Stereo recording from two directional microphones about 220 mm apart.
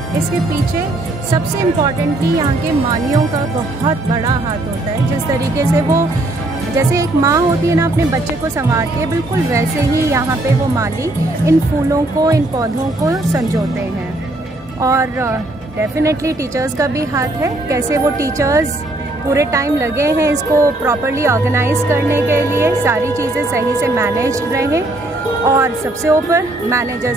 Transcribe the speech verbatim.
इसके पीछे सबसे इम्पॉर्टेंटली यहाँ के मालियों का बहुत बड़ा हाथ होता है। जिस तरीके से वो, जैसे एक माँ होती है ना अपने बच्चे को संवारती है, बिल्कुल वैसे ही यहाँ पे वो माली इन फूलों को, इन पौधों को संजोते हैं। और डेफिनेटली टीचर्स का भी हाथ है, कैसे वो टीचर्स पूरे टाइम लगे हैं इसको प्रॉपरली ऑर्गेनाइज करने के लिए, सारी चीज़ें सही से मैनेज रहें। और सबसे ऊपर मैनेजर्स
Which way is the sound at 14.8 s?
15° right (ahead or behind).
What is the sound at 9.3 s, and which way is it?
Speech, 15° right (ahead or behind).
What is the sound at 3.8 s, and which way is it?
Speech, 20° right (ahead or behind).